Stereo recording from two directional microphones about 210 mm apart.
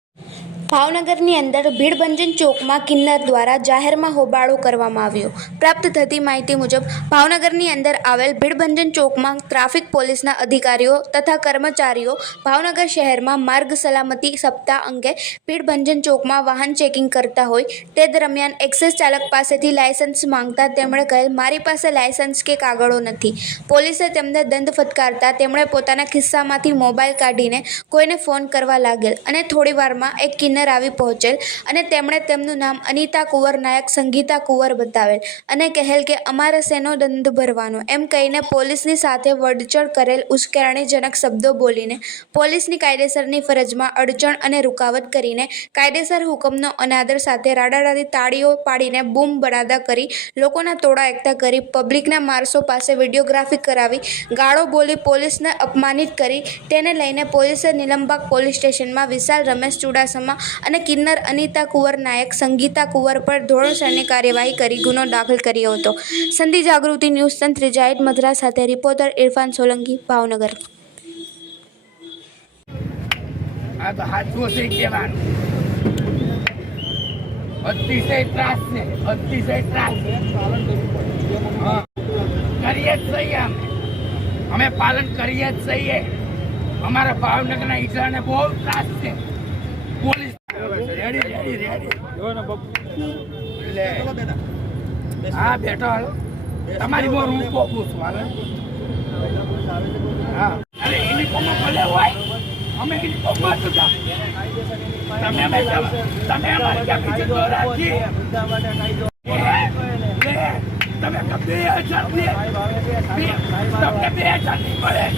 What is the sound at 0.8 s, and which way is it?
A woman's voice, 30° right (ahead or behind).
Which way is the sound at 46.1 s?
45° right (ahead or behind).